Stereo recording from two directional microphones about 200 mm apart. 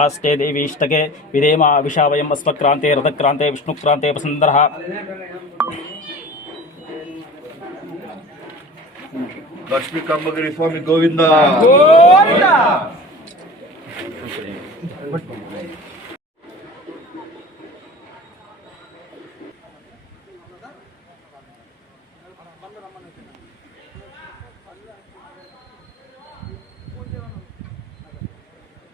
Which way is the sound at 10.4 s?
15° left (ahead or behind).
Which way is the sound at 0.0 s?
40° left (ahead or behind).